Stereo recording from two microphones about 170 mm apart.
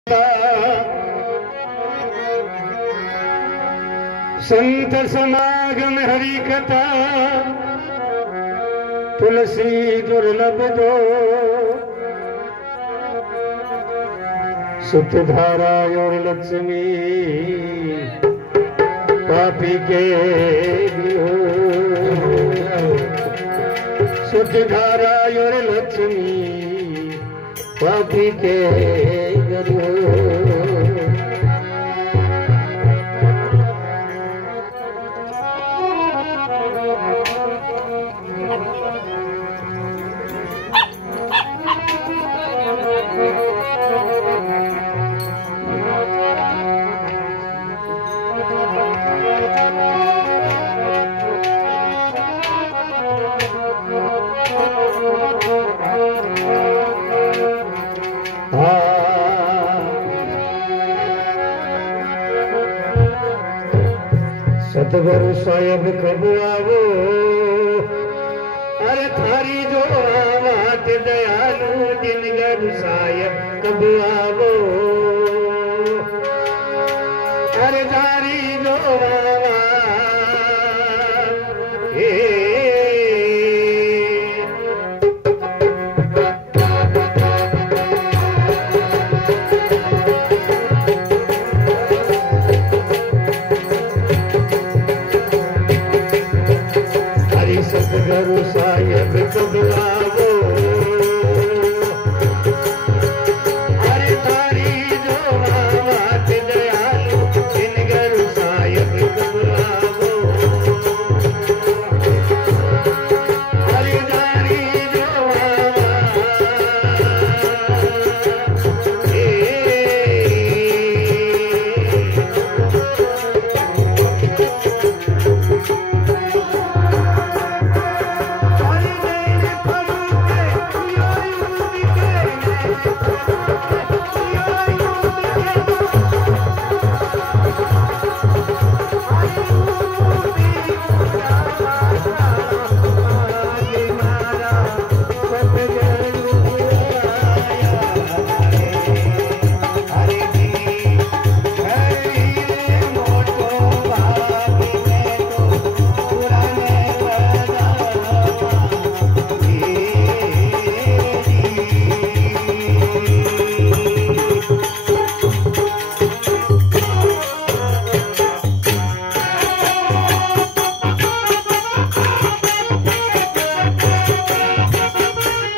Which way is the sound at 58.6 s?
65° right (ahead or behind).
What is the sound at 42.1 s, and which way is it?
Music, 60° right (ahead or behind).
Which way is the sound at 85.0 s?
60° right (ahead or behind).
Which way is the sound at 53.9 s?
60° right (ahead or behind).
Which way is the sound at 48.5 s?
60° right (ahead or behind).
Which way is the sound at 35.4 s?
70° right (ahead or behind).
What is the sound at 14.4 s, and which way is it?
Music, 60° right (ahead or behind).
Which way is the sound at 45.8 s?
65° right (ahead or behind).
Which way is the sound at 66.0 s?
65° right (ahead or behind).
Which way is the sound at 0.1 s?
55° right (ahead or behind).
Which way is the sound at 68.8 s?
65° right (ahead or behind).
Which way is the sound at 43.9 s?
55° right (ahead or behind).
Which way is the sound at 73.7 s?
60° right (ahead or behind).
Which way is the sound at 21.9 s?
60° right (ahead or behind).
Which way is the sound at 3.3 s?
60° right (ahead or behind).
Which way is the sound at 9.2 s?
65° right (ahead or behind).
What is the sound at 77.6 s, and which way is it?
Music, 65° right (ahead or behind).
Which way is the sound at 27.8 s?
60° right (ahead or behind).